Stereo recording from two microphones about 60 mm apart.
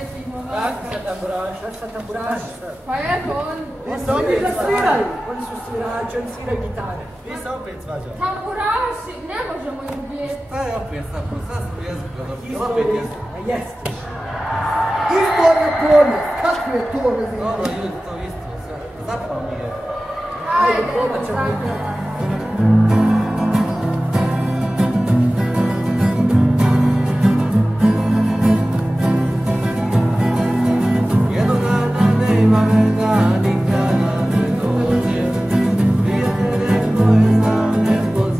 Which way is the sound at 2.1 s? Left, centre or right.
Right.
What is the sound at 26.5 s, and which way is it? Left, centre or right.
Music, centre.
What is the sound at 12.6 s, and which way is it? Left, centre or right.
Speech, centre.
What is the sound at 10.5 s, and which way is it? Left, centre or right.
Speech, centre.